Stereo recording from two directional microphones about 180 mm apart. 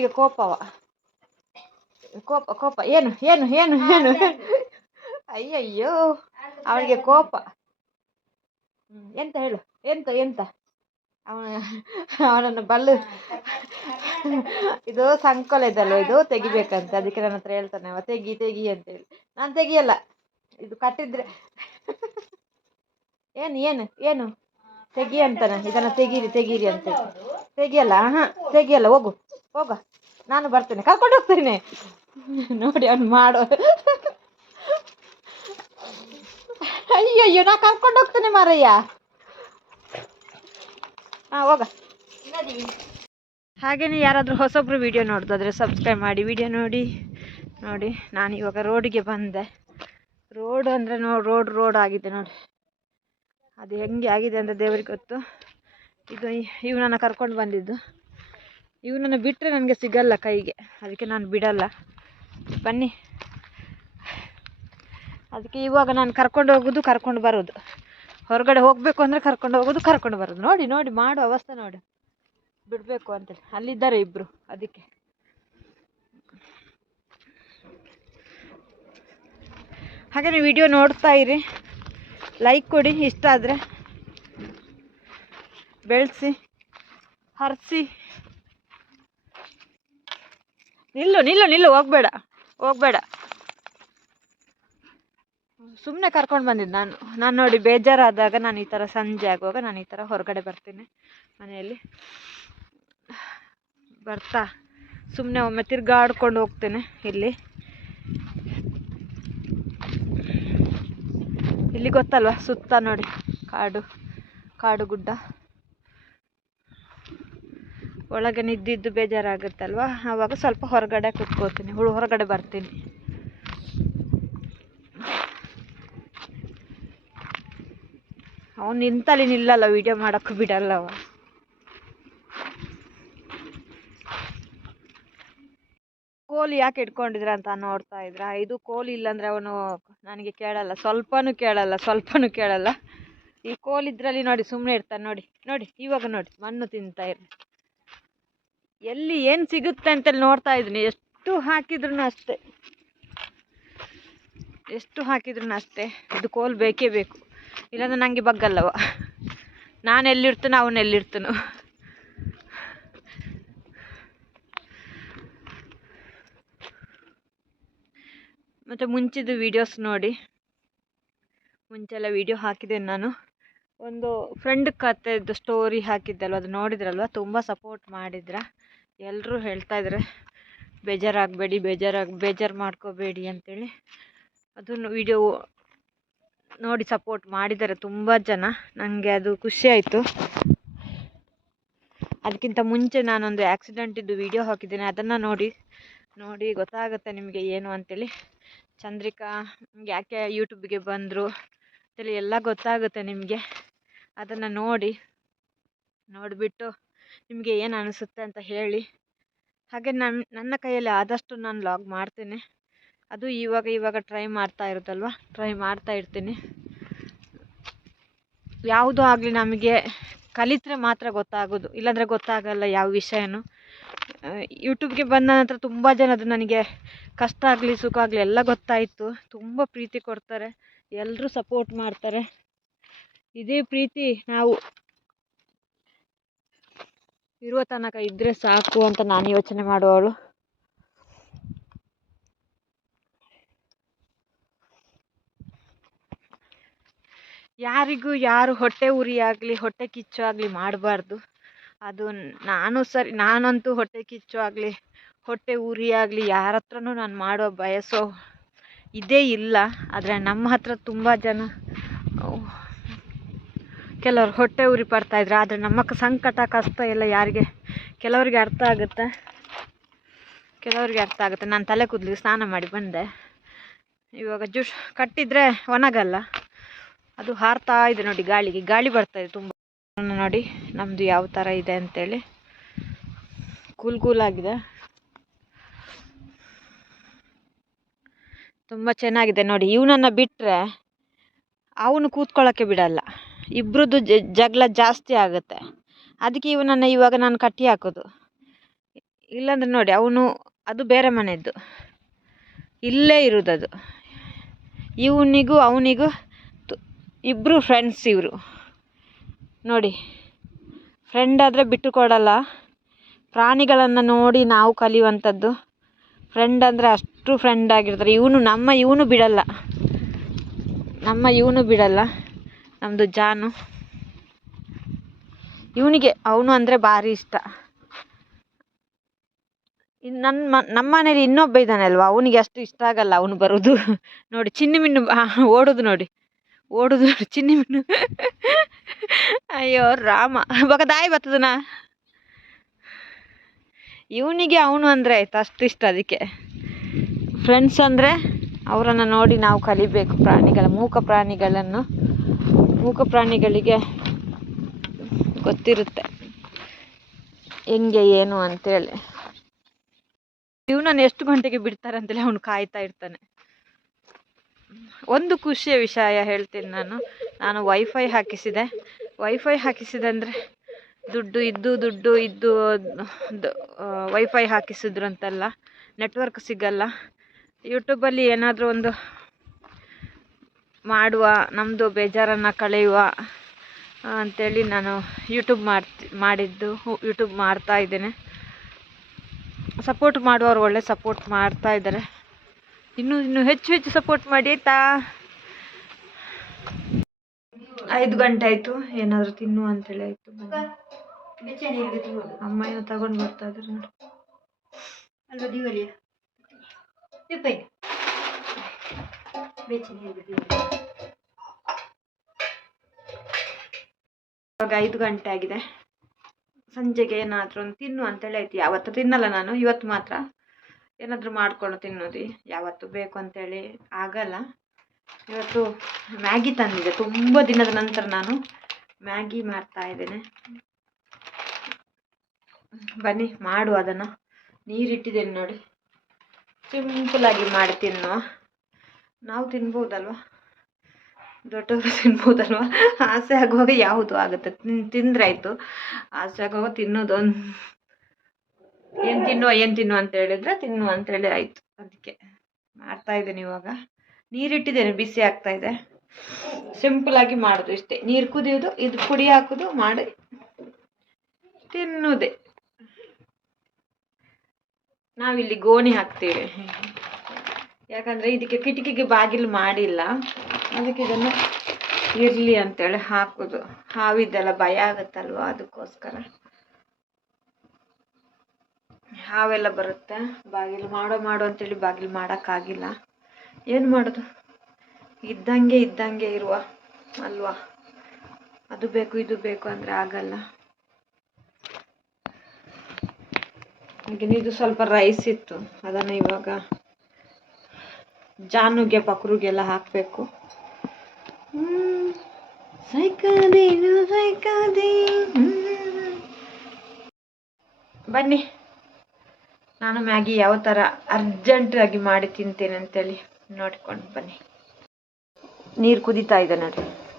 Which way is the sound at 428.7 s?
25° left (ahead or behind).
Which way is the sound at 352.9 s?
Centre (ahead or behind).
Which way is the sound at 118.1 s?
5° right (ahead or behind).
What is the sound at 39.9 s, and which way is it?
Dog, 15° left (ahead or behind).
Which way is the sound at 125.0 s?
10° right (ahead or behind).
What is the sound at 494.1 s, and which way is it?
Speech, centre (ahead or behind).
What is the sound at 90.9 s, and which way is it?
A woman's voice, centre (ahead or behind).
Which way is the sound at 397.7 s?
5° right (ahead or behind).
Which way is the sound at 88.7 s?
5° right (ahead or behind).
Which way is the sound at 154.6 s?
Centre (ahead or behind).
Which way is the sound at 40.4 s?
35° left (ahead or behind).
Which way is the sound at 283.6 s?
20° left (ahead or behind).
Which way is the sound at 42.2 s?
50° left (ahead or behind).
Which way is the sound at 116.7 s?
Centre (ahead or behind).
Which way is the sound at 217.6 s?
Centre (ahead or behind).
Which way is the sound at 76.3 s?
5° right (ahead or behind).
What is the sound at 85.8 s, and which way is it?
Speech, 15° right (ahead or behind).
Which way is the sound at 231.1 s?
30° left (ahead or behind).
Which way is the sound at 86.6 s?
Centre (ahead or behind).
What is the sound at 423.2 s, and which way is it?
A woman's voice, 5° left (ahead or behind).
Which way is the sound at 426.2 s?
Centre (ahead or behind).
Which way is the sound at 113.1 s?
5° right (ahead or behind).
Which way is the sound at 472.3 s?
20° left (ahead or behind).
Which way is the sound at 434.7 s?
30° right (ahead or behind).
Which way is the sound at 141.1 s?
5° right (ahead or behind).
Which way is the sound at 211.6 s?
Centre (ahead or behind).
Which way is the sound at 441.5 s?
10° left (ahead or behind).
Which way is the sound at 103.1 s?
5° right (ahead or behind).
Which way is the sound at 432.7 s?
5° left (ahead or behind).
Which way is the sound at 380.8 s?
5° left (ahead or behind).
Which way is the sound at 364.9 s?
Centre (ahead or behind).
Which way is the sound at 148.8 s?
10° right (ahead or behind).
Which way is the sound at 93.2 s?
5° right (ahead or behind).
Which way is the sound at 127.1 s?
5° right (ahead or behind).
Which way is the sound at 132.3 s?
5° right (ahead or behind).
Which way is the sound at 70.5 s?
25° right (ahead or behind).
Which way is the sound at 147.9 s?
5° right (ahead or behind).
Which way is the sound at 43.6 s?
Centre (ahead or behind).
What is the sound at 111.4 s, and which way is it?
Speech, 5° right (ahead or behind).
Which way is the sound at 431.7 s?
5° left (ahead or behind).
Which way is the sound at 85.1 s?
Centre (ahead or behind).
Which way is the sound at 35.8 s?
20° right (ahead or behind).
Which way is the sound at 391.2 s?
5° left (ahead or behind).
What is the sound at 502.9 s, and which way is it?
Speech, centre (ahead or behind).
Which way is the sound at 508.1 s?
5° left (ahead or behind).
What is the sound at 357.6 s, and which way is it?
Speech, 10° left (ahead or behind).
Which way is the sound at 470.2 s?
35° left (ahead or behind).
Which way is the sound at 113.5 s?
20° right (ahead or behind).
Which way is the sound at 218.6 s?
Centre (ahead or behind).